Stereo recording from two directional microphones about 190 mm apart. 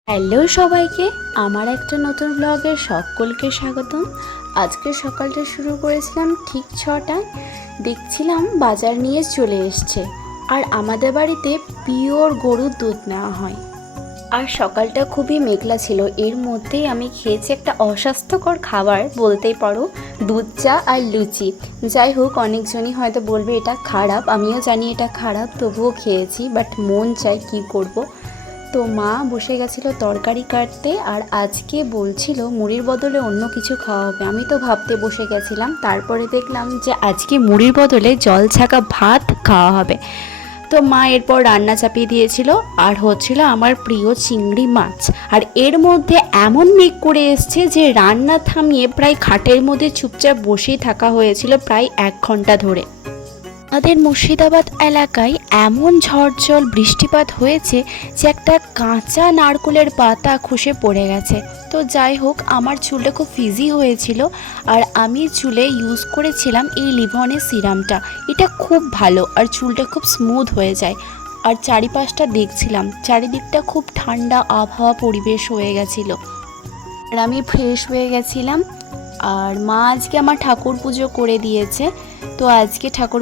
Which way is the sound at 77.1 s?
25° left (ahead or behind).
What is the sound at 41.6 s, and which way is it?
A woman's voice, 45° left (ahead or behind).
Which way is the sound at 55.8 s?
40° left (ahead or behind).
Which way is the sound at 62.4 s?
40° left (ahead or behind).